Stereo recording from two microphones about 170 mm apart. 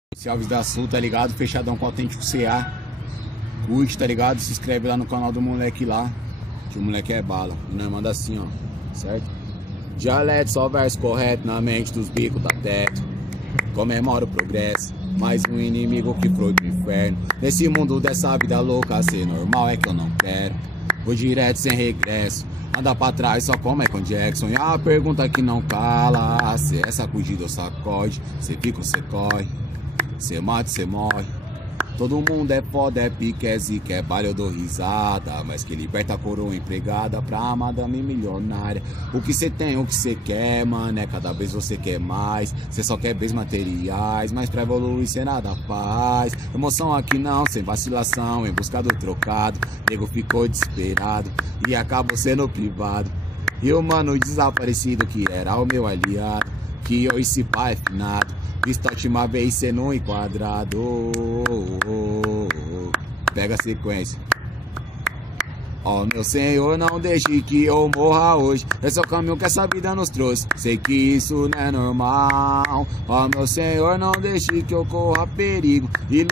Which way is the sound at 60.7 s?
5° left (ahead or behind).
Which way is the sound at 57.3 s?
20° right (ahead or behind).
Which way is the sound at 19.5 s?
30° right (ahead or behind).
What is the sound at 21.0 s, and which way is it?
Speech, 20° right (ahead or behind).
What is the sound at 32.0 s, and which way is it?
Speech, 20° right (ahead or behind).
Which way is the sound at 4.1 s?
65° right (ahead or behind).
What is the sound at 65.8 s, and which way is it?
Speech, 25° right (ahead or behind).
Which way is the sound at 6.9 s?
30° right (ahead or behind).